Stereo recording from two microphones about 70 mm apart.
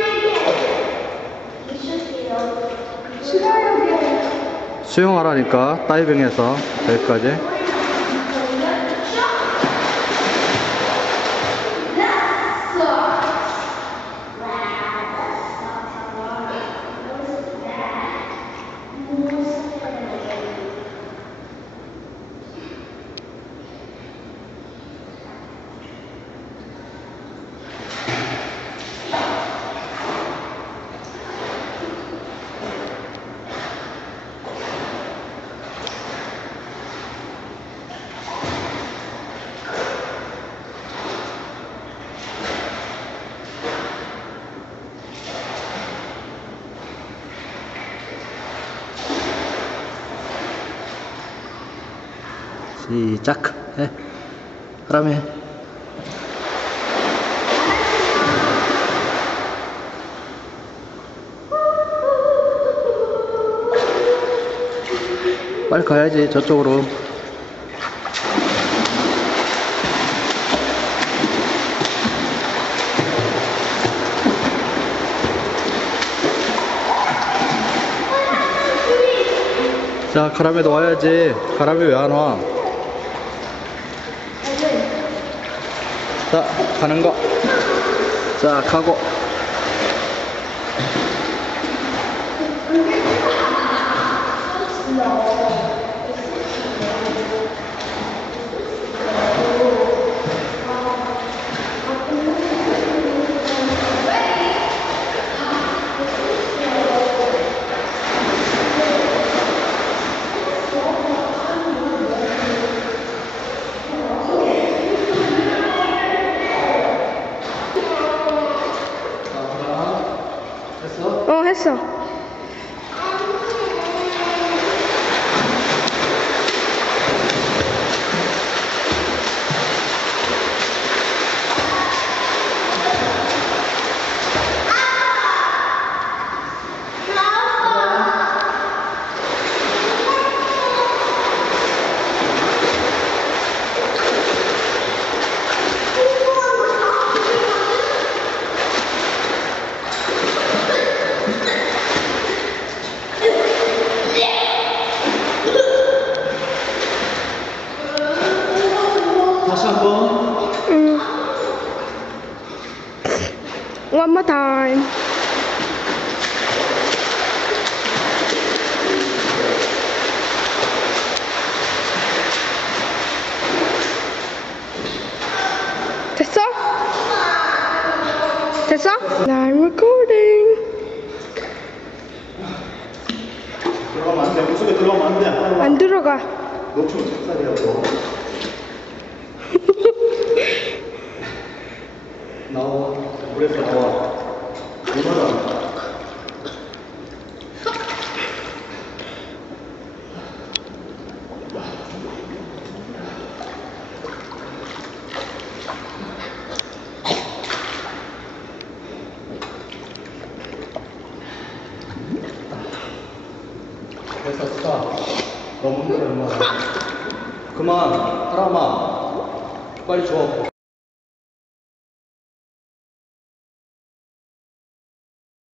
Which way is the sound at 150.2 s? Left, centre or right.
Centre.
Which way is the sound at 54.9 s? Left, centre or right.
Centre.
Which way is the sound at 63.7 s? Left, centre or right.
Centre.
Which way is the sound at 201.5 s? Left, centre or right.
Centre.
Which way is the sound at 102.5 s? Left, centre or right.
Centre.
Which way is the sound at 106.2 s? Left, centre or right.
Centre.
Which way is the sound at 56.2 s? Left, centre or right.
Centre.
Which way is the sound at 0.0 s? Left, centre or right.
Centre.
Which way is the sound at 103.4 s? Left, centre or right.
Centre.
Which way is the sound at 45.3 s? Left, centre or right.
Centre.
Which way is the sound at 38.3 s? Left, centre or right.
Centre.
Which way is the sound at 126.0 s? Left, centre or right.
Centre.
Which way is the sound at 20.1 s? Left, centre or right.
Centre.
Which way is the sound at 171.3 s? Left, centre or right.
Centre.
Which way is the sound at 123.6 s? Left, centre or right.
Centre.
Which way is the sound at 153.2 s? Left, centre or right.
Centre.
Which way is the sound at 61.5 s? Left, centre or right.
Centre.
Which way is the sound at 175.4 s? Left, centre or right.
Centre.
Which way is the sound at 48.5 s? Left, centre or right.
Centre.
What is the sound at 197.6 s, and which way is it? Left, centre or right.
Toilet flush, centre.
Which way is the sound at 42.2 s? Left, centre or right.
Centre.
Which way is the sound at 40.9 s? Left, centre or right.
Centre.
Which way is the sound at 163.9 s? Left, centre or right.
Centre.